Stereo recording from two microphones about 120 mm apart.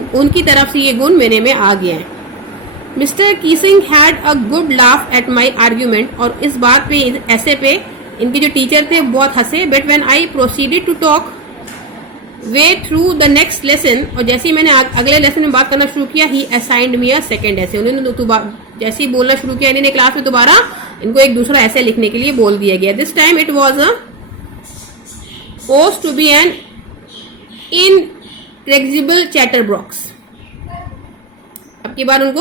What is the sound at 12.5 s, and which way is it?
A woman's voice, 45° right (ahead or behind).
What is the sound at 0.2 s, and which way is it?
A woman's voice, 50° right (ahead or behind).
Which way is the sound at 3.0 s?
45° right (ahead or behind).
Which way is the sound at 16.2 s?
45° right (ahead or behind).